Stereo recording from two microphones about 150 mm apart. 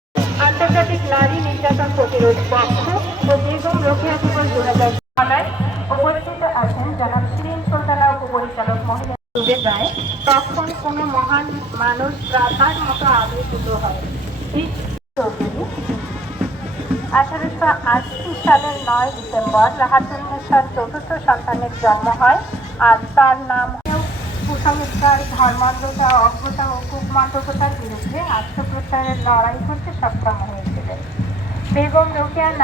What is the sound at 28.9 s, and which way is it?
Speech, 45° left (ahead or behind).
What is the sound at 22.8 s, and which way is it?
A woman's voice, 5° left (ahead or behind).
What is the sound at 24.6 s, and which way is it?
Speech, 45° left (ahead or behind).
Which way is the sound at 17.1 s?
5° left (ahead or behind).